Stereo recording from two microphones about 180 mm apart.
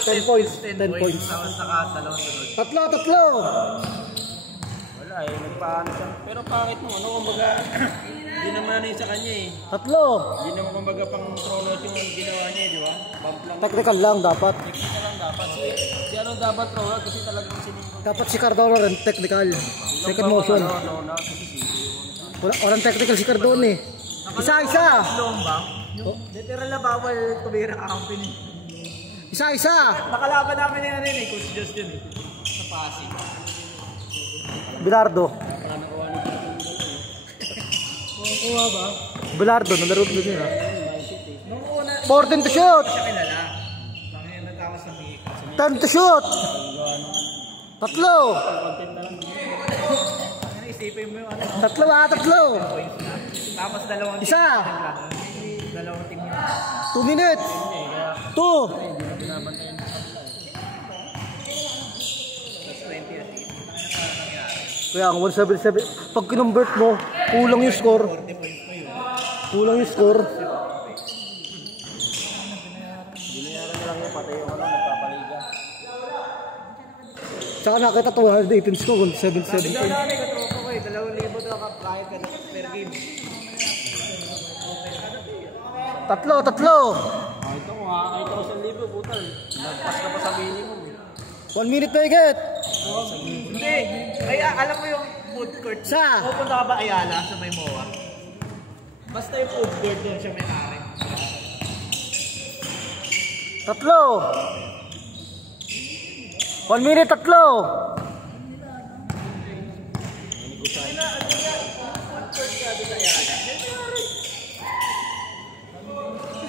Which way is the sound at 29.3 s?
70° left (ahead or behind).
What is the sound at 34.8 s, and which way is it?
A man's voice, 15° left (ahead or behind).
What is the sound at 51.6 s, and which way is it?
Speech, 70° left (ahead or behind).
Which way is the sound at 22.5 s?
65° left (ahead or behind).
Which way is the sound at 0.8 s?
50° left (ahead or behind).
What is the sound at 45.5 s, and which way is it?
A woman's voice, 20° left (ahead or behind).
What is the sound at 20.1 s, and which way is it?
Speech, 60° left (ahead or behind).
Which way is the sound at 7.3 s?
50° right (ahead or behind).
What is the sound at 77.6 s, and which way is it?
Speech, 55° left (ahead or behind).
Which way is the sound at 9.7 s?
30° left (ahead or behind).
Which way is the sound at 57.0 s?
65° left (ahead or behind).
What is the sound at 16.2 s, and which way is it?
Speech, 30° right (ahead or behind).